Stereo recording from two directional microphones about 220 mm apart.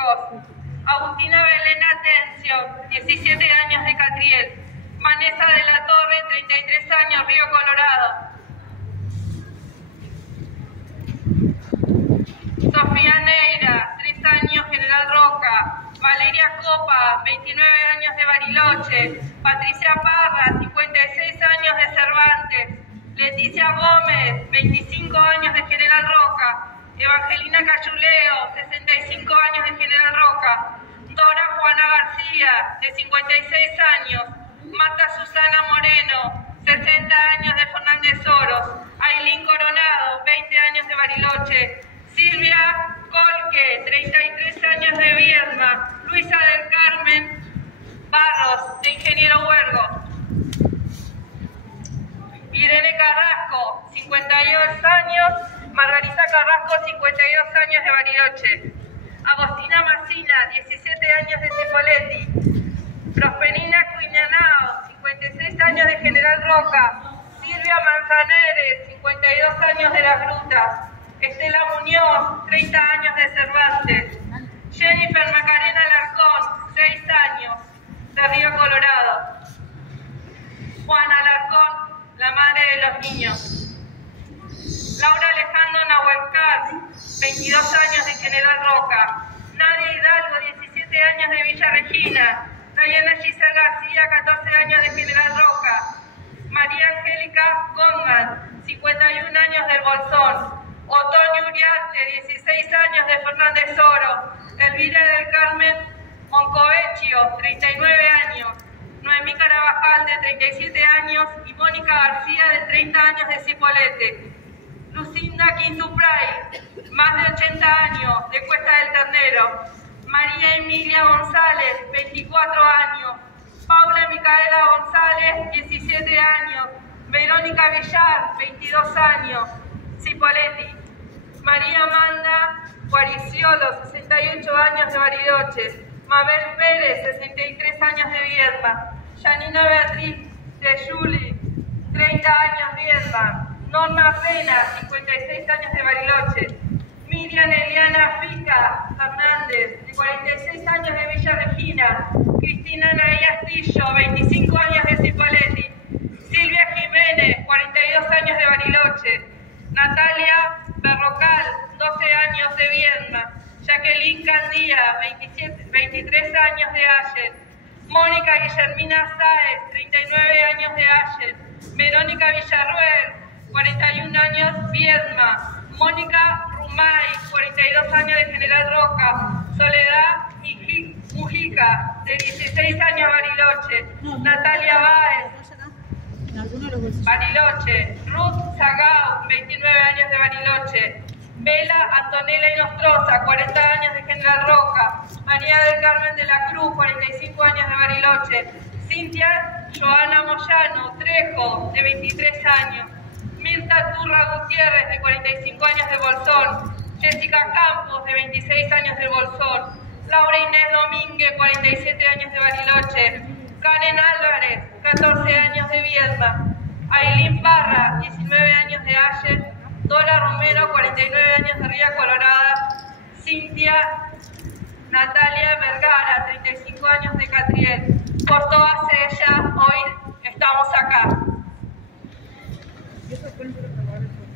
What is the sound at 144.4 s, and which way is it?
A man's voice, 30° left (ahead or behind).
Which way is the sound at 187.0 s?
25° left (ahead or behind).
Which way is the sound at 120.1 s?
25° left (ahead or behind).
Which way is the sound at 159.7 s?
40° left (ahead or behind).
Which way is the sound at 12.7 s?
25° left (ahead or behind).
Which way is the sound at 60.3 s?
65° right (ahead or behind).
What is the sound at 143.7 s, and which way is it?
A man's voice, 10° left (ahead or behind).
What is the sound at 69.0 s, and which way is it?
A man's voice, 25° left (ahead or behind).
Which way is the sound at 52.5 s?
20° left (ahead or behind).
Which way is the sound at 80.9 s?
30° left (ahead or behind).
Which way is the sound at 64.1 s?
65° right (ahead or behind).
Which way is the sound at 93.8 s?
30° left (ahead or behind).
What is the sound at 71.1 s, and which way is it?
A man's voice, 30° left (ahead or behind).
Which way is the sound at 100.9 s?
25° left (ahead or behind).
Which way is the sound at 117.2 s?
25° left (ahead or behind).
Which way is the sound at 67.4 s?
15° right (ahead or behind).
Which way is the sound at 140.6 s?
15° left (ahead or behind).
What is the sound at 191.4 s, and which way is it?
A man's voice, 25° left (ahead or behind).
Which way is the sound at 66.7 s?
30° right (ahead or behind).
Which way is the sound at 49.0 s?
25° left (ahead or behind).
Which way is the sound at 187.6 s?
30° left (ahead or behind).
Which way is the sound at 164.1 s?
30° left (ahead or behind).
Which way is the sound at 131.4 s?
20° left (ahead or behind).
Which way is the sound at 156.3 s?
30° left (ahead or behind).